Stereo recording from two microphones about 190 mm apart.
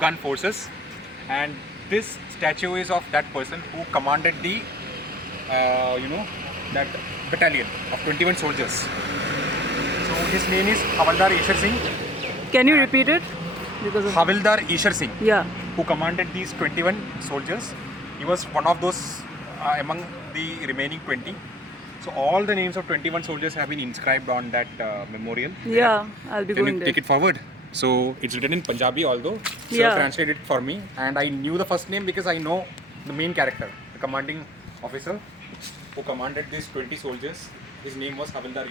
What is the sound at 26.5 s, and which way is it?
Speech, 70° right (ahead or behind).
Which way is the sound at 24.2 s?
45° right (ahead or behind).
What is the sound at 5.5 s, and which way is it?
Speech, 60° right (ahead or behind).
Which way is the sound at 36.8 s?
30° right (ahead or behind).